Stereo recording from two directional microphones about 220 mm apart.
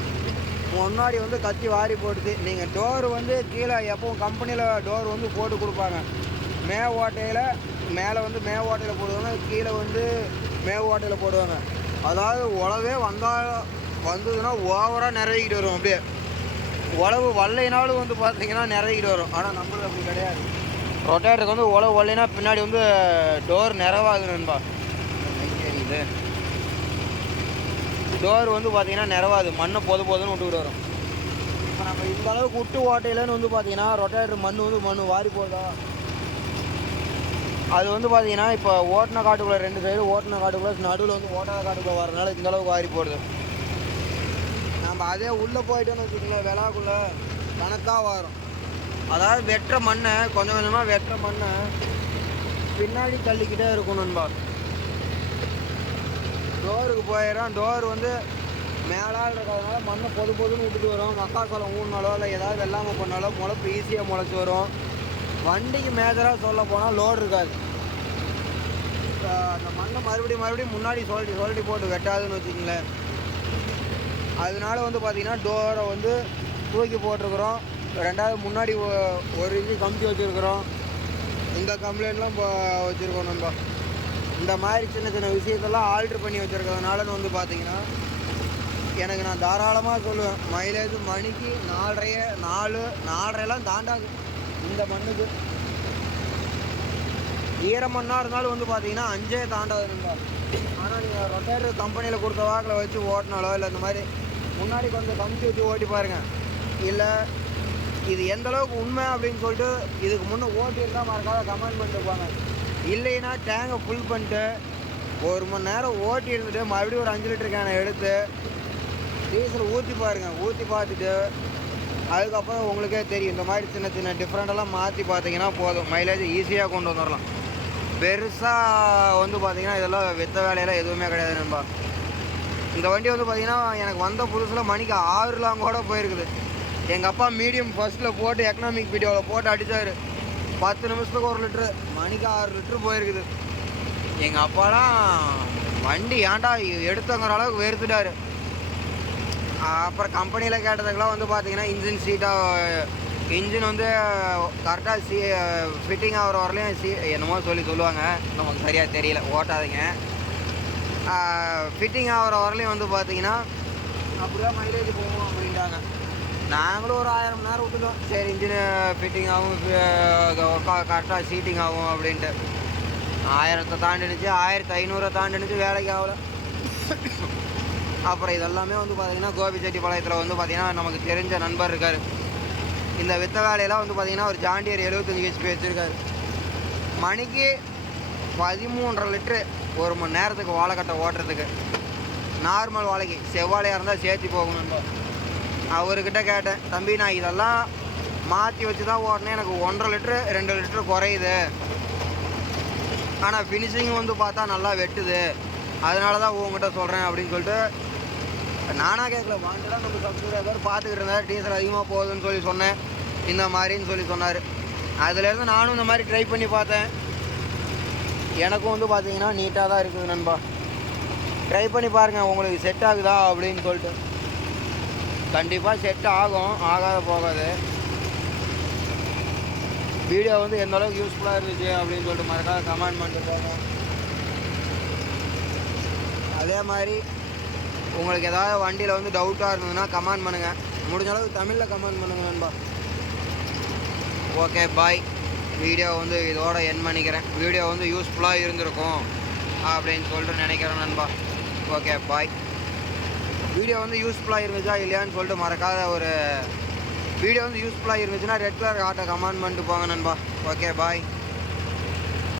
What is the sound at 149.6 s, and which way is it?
Speech, 15° right (ahead or behind).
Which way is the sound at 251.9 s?
10° right (ahead or behind).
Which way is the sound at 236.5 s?
25° right (ahead or behind).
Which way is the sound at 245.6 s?
10° right (ahead or behind).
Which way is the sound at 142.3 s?
35° right (ahead or behind).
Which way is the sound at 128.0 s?
10° right (ahead or behind).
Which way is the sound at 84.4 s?
15° left (ahead or behind).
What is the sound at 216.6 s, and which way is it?
Speech, 5° right (ahead or behind).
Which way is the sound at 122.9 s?
Centre (ahead or behind).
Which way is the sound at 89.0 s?
5° left (ahead or behind).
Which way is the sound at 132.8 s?
5° right (ahead or behind).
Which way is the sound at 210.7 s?
15° right (ahead or behind).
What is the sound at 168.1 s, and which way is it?
Speech, 10° right (ahead or behind).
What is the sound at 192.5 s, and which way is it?
Speech, 15° right (ahead or behind).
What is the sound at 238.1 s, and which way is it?
Speech, 15° right (ahead or behind).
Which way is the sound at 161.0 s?
15° right (ahead or behind).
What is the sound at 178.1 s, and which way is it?
Speech, 15° right (ahead or behind).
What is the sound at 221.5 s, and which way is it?
Speech, 10° right (ahead or behind).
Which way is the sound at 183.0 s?
10° right (ahead or behind).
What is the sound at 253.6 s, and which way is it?
Speech, 15° right (ahead or behind).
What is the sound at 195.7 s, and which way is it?
Speech, 10° right (ahead or behind).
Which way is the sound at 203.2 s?
10° right (ahead or behind).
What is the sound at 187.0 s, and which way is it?
Speech, 15° right (ahead or behind).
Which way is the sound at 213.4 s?
15° right (ahead or behind).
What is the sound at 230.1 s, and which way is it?
Speech, 10° right (ahead or behind).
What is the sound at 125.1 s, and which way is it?
Speech, 5° right (ahead or behind).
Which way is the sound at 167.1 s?
20° right (ahead or behind).